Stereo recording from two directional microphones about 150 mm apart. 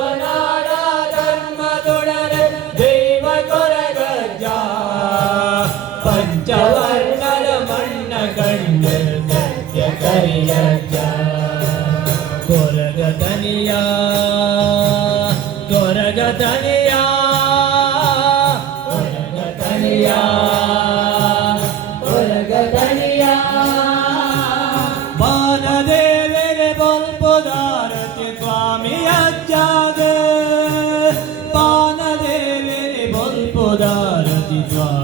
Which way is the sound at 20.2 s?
40° left (ahead or behind).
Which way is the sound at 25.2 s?
45° left (ahead or behind).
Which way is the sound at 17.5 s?
35° left (ahead or behind).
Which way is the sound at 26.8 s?
35° left (ahead or behind).